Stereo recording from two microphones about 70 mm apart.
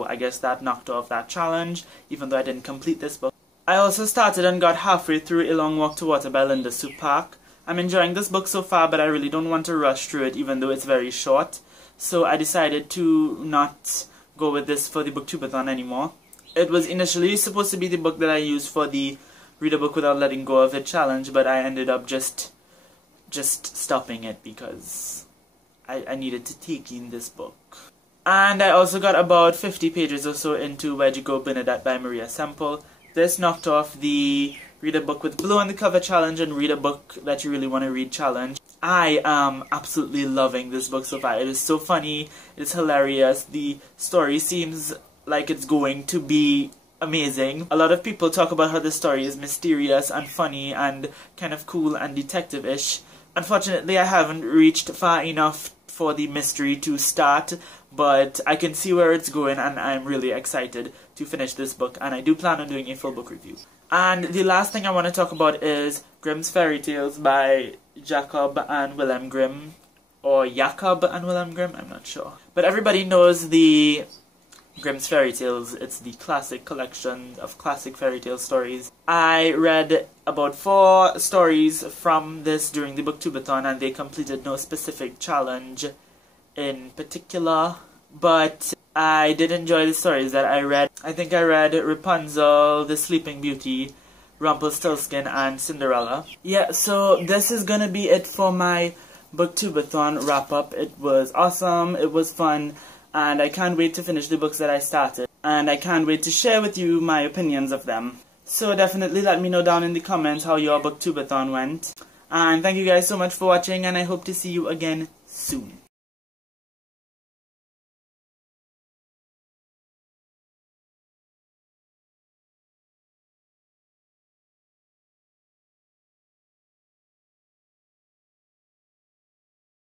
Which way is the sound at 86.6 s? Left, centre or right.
Centre.